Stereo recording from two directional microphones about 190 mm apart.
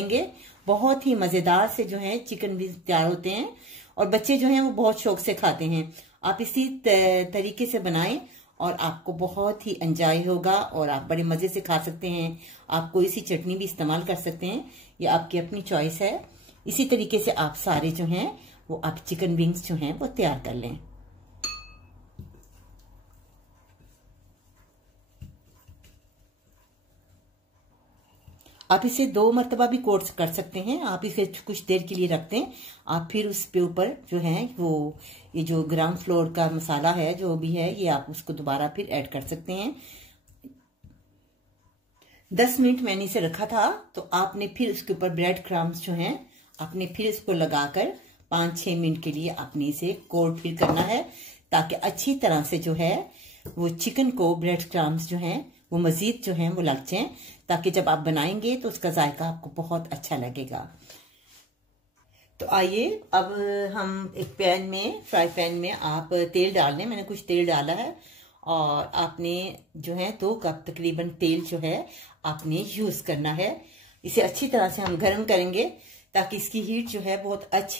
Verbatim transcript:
बहुत ही मजेदार से जो है चिकन भी तैयार होते हैं और बच्चे जो हैं वो बहुत शौक से खाते हैं। आप इसी तरीके से बनाएं और आपको बहुत ही एंजॉय होगा और आप बड़े मजे से खा सकते हैं। आप कोई सी चटनी भी इस्तेमाल कर सकते हैं, ये आपकी अपनी चॉइस है। इसी तरीके से आप सारे जो हैं वो आप चिकन विंग्स जो हैं वो तैयार कर लें। आप इसे दो मरतबा भी कोट कर सकते हैं। आप इसे कुछ देर के लिए रख दें, आप फिर उस पे ऊपर जो है वो ये जो ग्राम फ्लोर का मसाला है जो भी है ये आप उसको दोबारा फिर ऐड कर सकते हैं। दस मिनट मैंने इसे रखा था तो आपने फिर उसके ऊपर ब्रेड क्रम्स जो हैं आपने फिर इसको लगाकर पाँच छः मिनट के लिए आपने इसे कोट फिर करना है ताकि अच्छी तरह से जो है वो चिकन को ब्रेड क्रम्स जो हैं वो मजीद जो है वो लग जाए, ताकि जब आप बनाएंगे तो उसका जायका आपको बहुत अच्छा लगेगा। तो आइए अब हम एक पैन में फ्राई पैन में आप तेल डाल लें। मैंने कुछ तेल डाला है और आपने जो है दो कप तकरीबन तेल जो है आपने यूज करना है। इसे अच्छी तरह से हम गर्म करेंगे ताकि इसकी हीट जो है बहुत अच्छी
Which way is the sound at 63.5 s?
5° right (ahead or behind).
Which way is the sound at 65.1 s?
35° right (ahead or behind).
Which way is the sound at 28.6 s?
30° right (ahead or behind).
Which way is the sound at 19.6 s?
35° right (ahead or behind).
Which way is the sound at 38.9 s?
35° right (ahead or behind).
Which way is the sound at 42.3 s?
35° right (ahead or behind).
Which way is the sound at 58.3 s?
35° right (ahead or behind).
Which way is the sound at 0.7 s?
35° right (ahead or behind).